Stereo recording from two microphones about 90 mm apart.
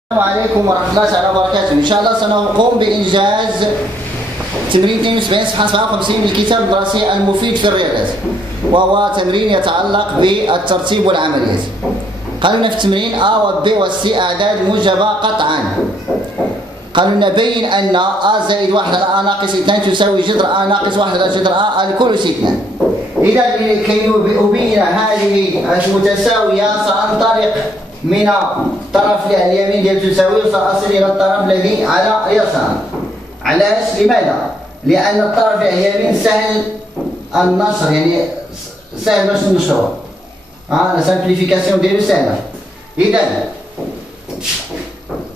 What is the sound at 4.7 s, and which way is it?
Speech, 65° right (ahead or behind).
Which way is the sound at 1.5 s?
60° right (ahead or behind).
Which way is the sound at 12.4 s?
65° right (ahead or behind).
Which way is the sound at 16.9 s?
60° right (ahead or behind).